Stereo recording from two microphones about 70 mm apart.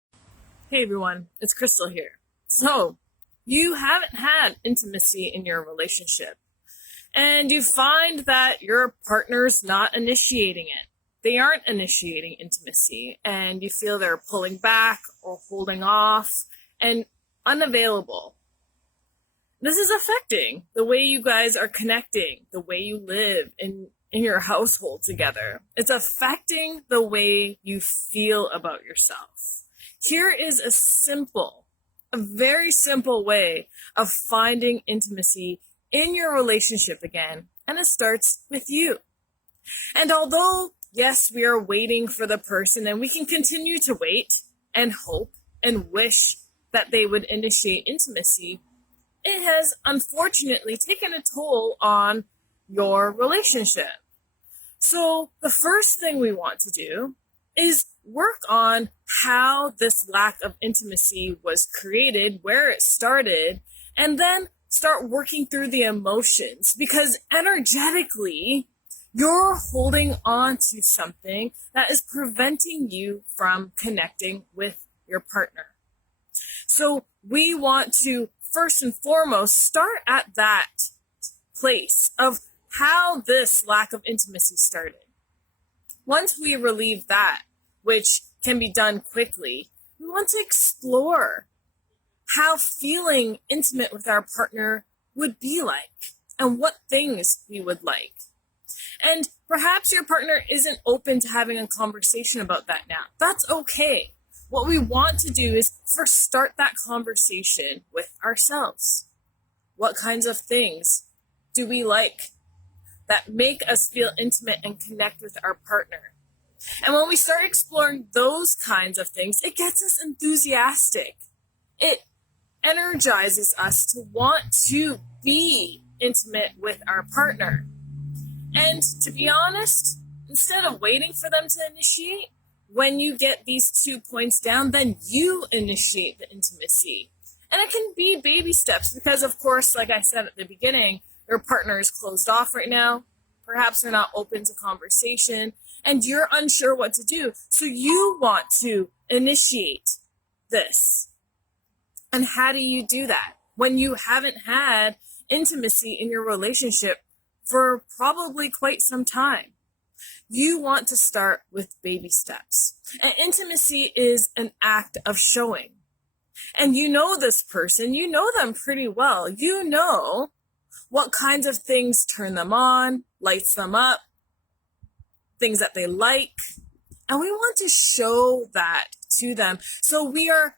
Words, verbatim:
Hey everyone, it's Crystal here. So, you haven't had intimacy in your relationship, and you find that your partner's not initiating it. They aren't initiating intimacy, and you feel they're pulling back or holding off and unavailable. This is affecting the way you guys are connecting, the way you live in, in your household together. It's affecting the way you feel about yourself. Here is a simple, a very simple way of finding intimacy in your relationship again, and it starts with you. And although, yes, we are waiting for the person, and we can continue to wait and hope and wish that they would initiate intimacy, it has unfortunately taken a toll on your relationship. So the first thing we want to do is work on how this lack of intimacy was created, where it started, and then start working through the emotions, because energetically, you're holding on to something that is preventing you from connecting with your partner. So we want to first and foremost start at that place of how this lack of intimacy started. Once we relieve that, which can be done quickly, we want to explore how feeling intimate with our partner would be like and what things we would like. And perhaps your partner isn't open to having a conversation about that now. That's okay. What we want to do is first start that conversation with ourselves. What kinds of things do we like that make us feel intimate and connect with our partner? And when we start exploring those kinds of things, it gets us enthusiastic. It energizes us to want to be intimate with our partner. And to be honest, instead of waiting for them to initiate, when you get these two points down, then you initiate the intimacy. And it can be baby steps because, of course, like I said at the beginning, your partner is closed off right now. Perhaps they're not open to conversation, and you're unsure what to do. So you want to initiate this. And how do you do that when you haven't had intimacy in your relationship for probably quite some time? You want to start with baby steps. And intimacy is an act of showing. And you know this person, you know them pretty well. You know what kinds of things turn them on, lights them up, things that they like. And we want to show that to them. So we are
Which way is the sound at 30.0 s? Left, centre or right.
Right.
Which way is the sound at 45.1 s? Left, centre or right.
Right.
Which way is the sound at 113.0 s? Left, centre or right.
Right.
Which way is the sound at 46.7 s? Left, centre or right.
Right.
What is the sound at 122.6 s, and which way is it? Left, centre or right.
Speech, right.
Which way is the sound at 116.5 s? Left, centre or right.
Right.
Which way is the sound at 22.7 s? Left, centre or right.
Right.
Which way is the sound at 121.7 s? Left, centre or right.
Right.